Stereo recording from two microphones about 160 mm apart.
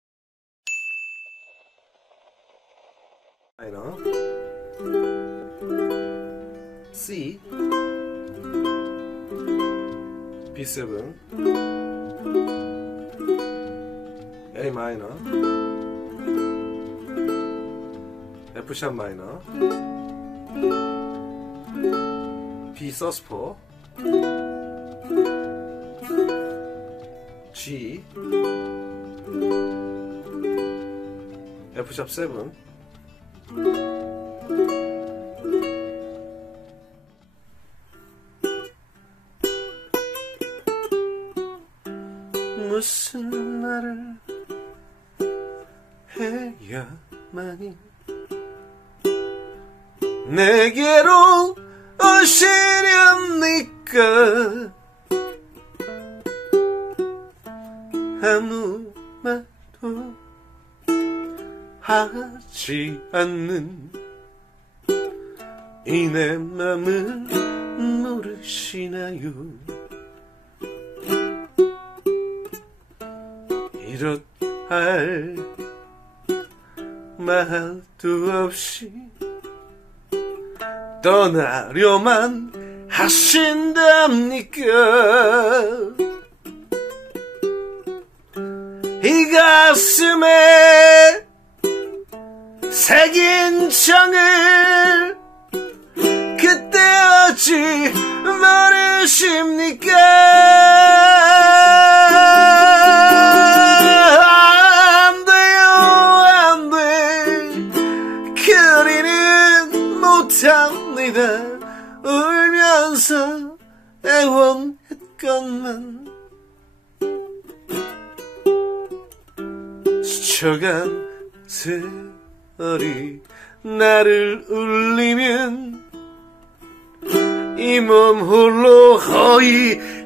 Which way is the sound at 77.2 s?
Centre (ahead or behind).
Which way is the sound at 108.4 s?
Centre (ahead or behind).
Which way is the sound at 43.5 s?
Centre (ahead or behind).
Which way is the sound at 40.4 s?
25° left (ahead or behind).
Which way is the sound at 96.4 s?
Centre (ahead or behind).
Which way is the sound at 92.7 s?
Centre (ahead or behind).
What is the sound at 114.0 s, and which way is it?
Speech, centre (ahead or behind).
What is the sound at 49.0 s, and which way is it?
Music, 20° left (ahead or behind).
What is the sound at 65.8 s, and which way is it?
Music, centre (ahead or behind).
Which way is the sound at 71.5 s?
30° left (ahead or behind).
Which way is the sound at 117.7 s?
35° left (ahead or behind).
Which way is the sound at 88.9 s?
Centre (ahead or behind).